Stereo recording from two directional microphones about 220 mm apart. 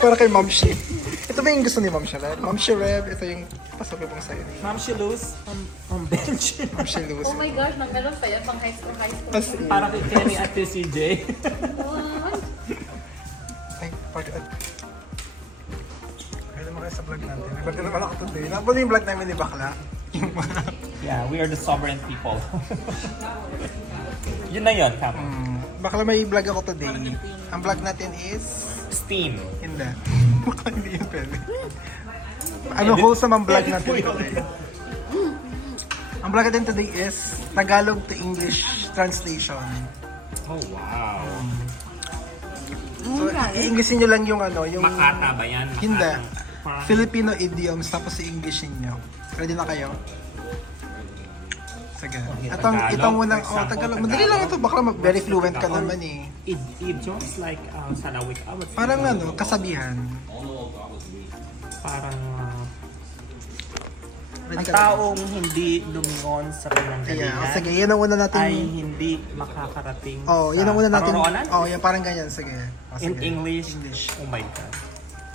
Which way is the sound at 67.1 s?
5° left (ahead or behind).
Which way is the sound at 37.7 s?
5° right (ahead or behind).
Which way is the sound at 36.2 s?
5° right (ahead or behind).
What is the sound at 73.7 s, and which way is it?
Speech, 10° left (ahead or behind).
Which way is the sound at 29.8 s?
5° right (ahead or behind).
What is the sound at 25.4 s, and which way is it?
A man's voice, 5° right (ahead or behind).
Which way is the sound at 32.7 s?
5° right (ahead or behind).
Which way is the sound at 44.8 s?
40° right (ahead or behind).